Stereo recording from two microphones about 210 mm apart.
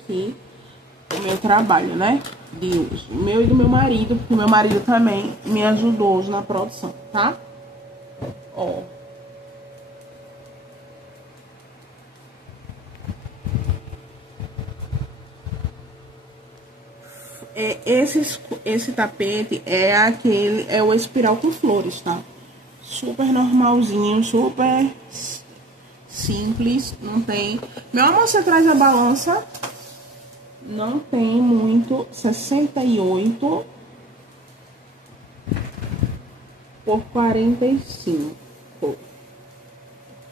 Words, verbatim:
aqui o meu trabalho, né? De hoje. O meu e do meu marido, porque o meu marido também me ajudou hoje na produção, tá? Ó. É, esse, esse tapete é aquele, é o espiral com flores, tá? Super normalzinho, super simples, não tem... Meu amor, você traz a balança? Não tem muito, sessenta e oito por quarenta e cinco.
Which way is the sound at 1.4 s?
25° right (ahead or behind).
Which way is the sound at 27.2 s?
45° right (ahead or behind).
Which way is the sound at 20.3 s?
15° right (ahead or behind).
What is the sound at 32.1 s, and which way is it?
Speech, 30° right (ahead or behind).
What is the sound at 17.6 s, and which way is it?
Speech, 10° right (ahead or behind).